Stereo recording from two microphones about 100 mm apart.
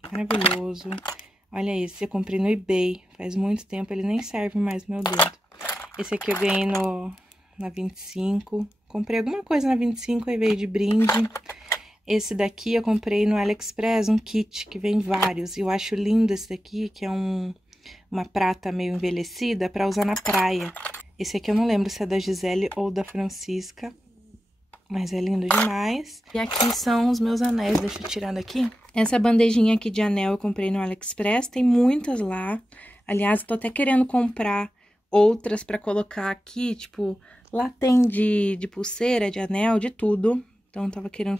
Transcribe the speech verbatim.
Maravilhoso. Olha esse, eu comprei no eBay. Faz muito tempo, ele nem serve mais no meu dedo. Esse aqui eu ganhei no, na vinte e cinco. Comprei alguma coisa na vinte e cinco e veio de brinde. Esse daqui eu comprei no AliExpress, um kit que vem vários. E eu acho lindo esse daqui, que é um, uma prata meio envelhecida pra usar na praia. Esse aqui eu não lembro se é da Gisele ou da Francisca. Mas é lindo demais. E aqui são os meus anéis, deixa eu tirar daqui. Essa bandejinha aqui de anel eu comprei no AliExpress, tem muitas lá. Aliás, tô até querendo comprar outras pra colocar aqui, tipo, lá tem de, de pulseira, de anel, de tudo. Então, tava querendo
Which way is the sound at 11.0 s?
25° left (ahead or behind).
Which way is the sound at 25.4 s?
15° left (ahead or behind).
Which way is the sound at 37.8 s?
30° left (ahead or behind).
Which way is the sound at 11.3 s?
25° left (ahead or behind).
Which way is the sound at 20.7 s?
15° left (ahead or behind).